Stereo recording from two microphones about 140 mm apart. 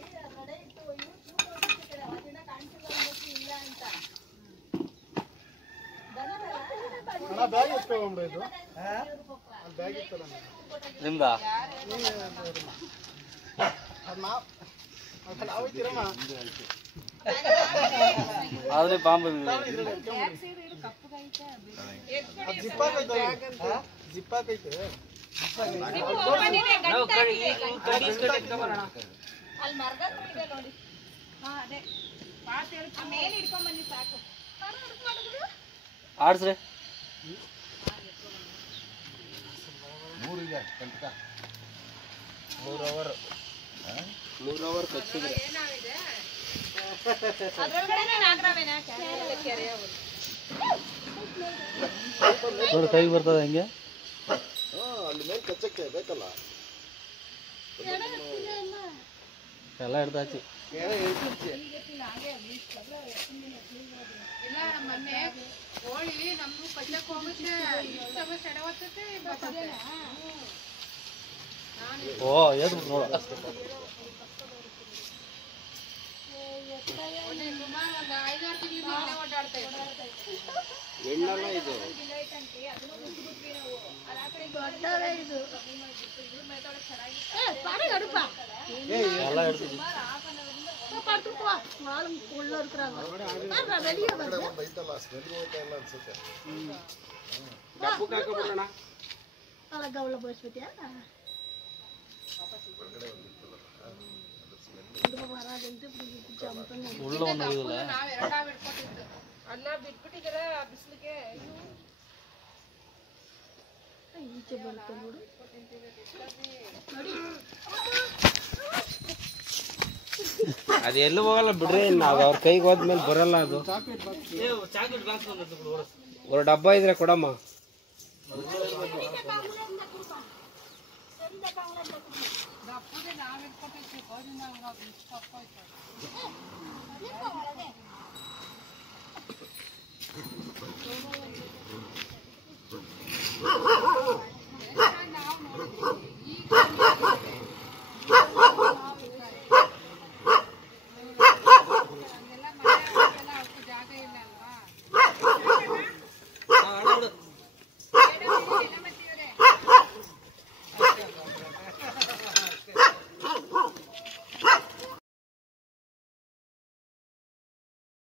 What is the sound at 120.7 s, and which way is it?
Speech, 25° left (ahead or behind).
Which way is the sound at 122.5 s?
90° left.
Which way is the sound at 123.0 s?
70° left (ahead or behind).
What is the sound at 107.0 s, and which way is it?
Speech, 15° left (ahead or behind).